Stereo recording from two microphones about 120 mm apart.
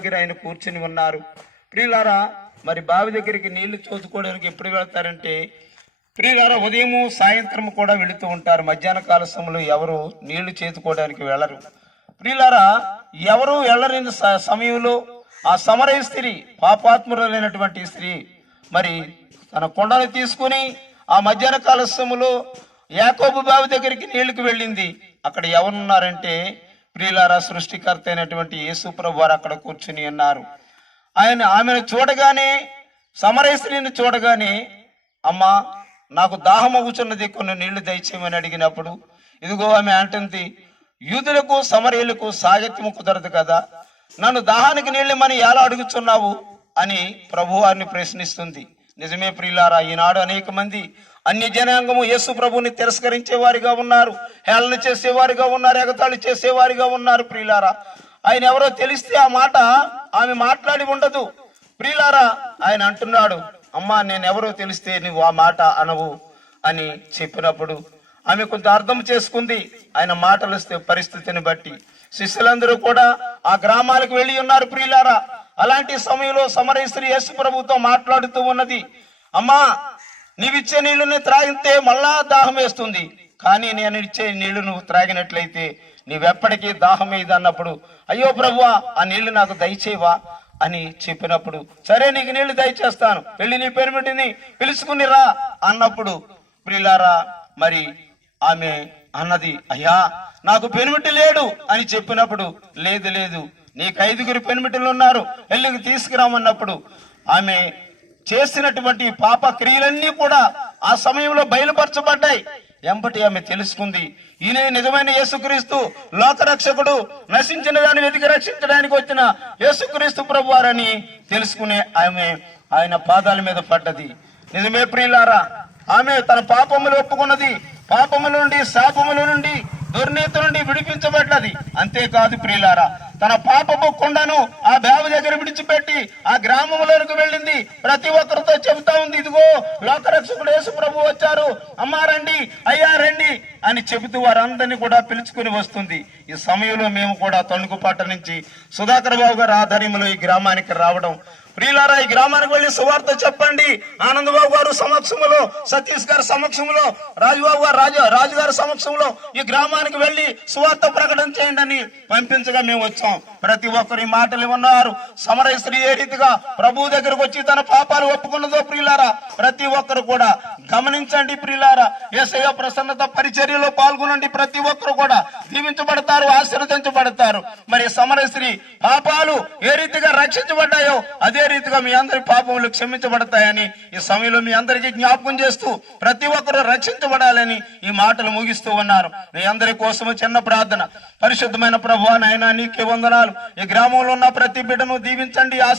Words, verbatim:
దగ్గర ఆయన కూర్చుని ఉన్నారు. ప్రియులారా, మరి బావి దగ్గరికి నీళ్లు తోచుకోవడానికి ఎప్పుడు వెళ్తారంటే ప్రియులారా ఉదయము సాయంత్రం కూడా వెళుతూ ఉంటారు. మధ్యాహ్న కాల సమయంలో ఎవరు నీళ్లు చేతుకోవడానికి వెళ్ళరు. ప్రియులారా, ఎవరు వెళ్ళలేని సమయంలో ఆ సమరయ స్త్రీ, పాపాత్మురైనటువంటి స్త్రీ మరి తన కొండను తీసుకుని ఆ మధ్యాహ్న కాల సమయంలో యాకోబు బావి దగ్గరికి నీళ్లకు వెళ్ళింది. అక్కడ ఎవరున్నారంటే ప్రియులారా సృష్టికర్త అయినటువంటి యేసు ప్రభు వారు అక్కడ కూర్చుని ఉన్నారు. ఆయన ఆమెను చూడగానే, సమరయ స్త్రీని చూడగానే, అమ్మా నాకు దాహం అగుచున్నది, కొన్ని నీళ్లు దయచేయమని అడిగినప్పుడు ఇదిగో ఆమె అంటుంది, యూదులకు సమరయులకు సాగత్యము కుదరదు కదా, నన్ను దాహానికి నీళ్ళమని ఎలా అడుగుతున్నావు అని ప్రభువారిని ప్రశ్నిస్తుంది. నిజమే ప్రియులారా, ఈనాడు అనేక మంది అన్య జనాంగము యేసు ప్రభుని తిరస్కరించే వారిగా ఉన్నారు, హేళన చేసేవారిగా ఉన్నారు, ఎగతాళి చేసేవారిగా ఉన్నారు. ప్రియులారా, ఆయన ఎవరో తెలిస్తే ఆ మాట ఆమె మాట్లాడి ఉండదు. ప్రియులారా, ఆయన అంటున్నాడు, అమ్మా నేను ఎవరో తెలిస్తే నువ్వు ఆ మాట అనవు అని చెప్పినప్పుడు ఆమె కొంత అర్థం చేసుకుంది ఆయన మాటలు పరిస్థితిని బట్టి. శిష్యులందరూ కూడా ఆ గ్రామాలకు వెళ్ళి ఉన్నారు. ప్రియులారా, అలాంటి సమయంలో సమరయ స్త్రీ యేసు ప్రభుతో మాట్లాడుతూ ఉన్నది. అమ్మా నీవిచ్చే నీళ్లుని త్రాగితే మళ్ళా దాహం వేస్తుంది, కానీ నేను ఇచ్చే నీళ్లు నువ్వు త్రాగినట్లయితే నీవెప్పటికీ దాహం వేయదు అన్నప్పుడు, అయ్యో ప్రభువా ఆ నీళ్లు నాకు దయచేవా అని చెప్పినప్పుడు, సరే నీకు నీళ్లు దయచేస్తాను, వెళ్ళి నీ పెరిమిటిని పిలుచుకుని రా అన్నప్పుడు ప్రియులారా మరి ఆమె అన్నది, అయ్యా నాకు పెనిమిటి లేడు అని చెప్పినప్పుడు, లేదు లేదు నీకు ఐదుగురు పెనిమిటిలు ఉన్నారు, వెళ్ళి తీసుకురామన్నప్పుడు ఆమె చేసినటువంటి పాప క్రియలన్నీ కూడా ఆ సమయంలో బయలుపరచబడ్డాయి. ఎంబటి ఆమె తెలుసుకుంది, ఈయన నిజమైన యేసుక్రీస్తు, లోకరక్షకుడు, నశించిన దాన్ని వెతికి రక్షించడానికి వచ్చిన యేసుక్రీస్తు ప్రభువారని తెలుసుకునే ఆమె ఆయన పాదాల మీద పడ్డది. నిజమే ప్రియులారా, ఆమె తన పాపములు ఒప్పుకున్నది, పాపముల నుండి, శాపముల నుండి, దుర్నీతి నుండి విడిపించబడ్డది. అంతేకాదు ప్రియులారా, తన పాపపు కొండను ఆ బావి దగ్గర విడిచిపెట్టి ఆ గ్రామంలోకి వెళ్ళింది. ప్రతి ఒక్కరితో చెబుతా ఉంది, ఇదిగో లోకరక్షకుడు యేసు ప్రభు వచ్చారు, అమ్మా రండి, అయ్యా రండి అని చెబుతూ వారందరినీ కూడా పిలుచుకుని వస్తుంది. ఈ సమయంలో మేము కూడా తణుకుపాట నుంచి సుధాకర్ బాబు గారి ఆధ్వర్యంలో ఈ గ్రామానికి రావడం, ప్రియులారా ఈ గ్రామానికి వెళ్ళి సువార్త చెప్పండి, ఆనందబాబు గారు సమక్షంలో, సతీష్ గారి సమక్షంలో, రాజుబాబు గారు రాజు రాజు గారి సమక్షంలో ఈ గ్రామానికి వెళ్ళి సువార్త ప్రకటన చేయండి అని పంపించగా మేము వచ్చాం. ప్రతి ఒక్కరు ఈ మాటలు ఉన్నారు. సమరయ స్త్రీ ఏ రీతిగా ప్రభు దగ్గరకు వచ్చి తన పాపాలు ఒప్పుకున్నదో ప్రియులారా ప్రతి ఒక్కరు కూడా గమనించండి. ప్రియులారా, యేసయ్య ప్రసన్నత పరిచర్యలో పాల్గొనండి. ప్రతి ఒక్కరు కూడా దీవించబడతారు, ఆశీర్వదించబడతారు. మరి సమరయ స్త్రీ పాపాలు ఏ రీతిగా రక్షించబడ్డాయో అదే రీతిగా మీ అందరి పాపములు క్షమించబడతాయని ఈ సమయంలో మీ అందరికీ జ్ఞాపకం చేస్తూ ప్రతి ఒక్కరు రక్షించబడాలని ఈ మాటలు ముగిస్తూ ఉన్నారు. మీ అందరి కోసము చిన్న ప్రార్థన. పరిశుద్ధమైన ప్రభువా నాయనా నీకే వందనాలు. ఈ గ్రామంలో ఉన్న ప్రతి బిడ్డను దీవించండి.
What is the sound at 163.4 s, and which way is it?
A man's voice, 20° right (ahead or behind).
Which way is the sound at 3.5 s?
40° right (ahead or behind).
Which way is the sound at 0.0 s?
25° left (ahead or behind).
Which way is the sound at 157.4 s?
20° right (ahead or behind).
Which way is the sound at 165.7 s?
Centre (ahead or behind).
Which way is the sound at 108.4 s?
20° right (ahead or behind).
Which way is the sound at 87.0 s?
15° right (ahead or behind).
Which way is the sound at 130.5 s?
Centre (ahead or behind).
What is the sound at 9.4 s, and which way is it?
A man's voice, 30° right (ahead or behind).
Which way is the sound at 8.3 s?
85° right.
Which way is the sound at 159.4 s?
10° right (ahead or behind).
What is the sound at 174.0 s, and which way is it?
A man's voice, 20° right (ahead or behind).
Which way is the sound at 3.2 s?
25° right (ahead or behind).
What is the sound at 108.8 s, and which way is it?
A man's voice, 20° right (ahead or behind).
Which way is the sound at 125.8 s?
5° left (ahead or behind).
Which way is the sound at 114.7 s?
15° right (ahead or behind).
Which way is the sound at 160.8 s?
25° right (ahead or behind).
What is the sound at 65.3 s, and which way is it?
A man's voice, 15° left (ahead or behind).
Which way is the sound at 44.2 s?
5° right (ahead or behind).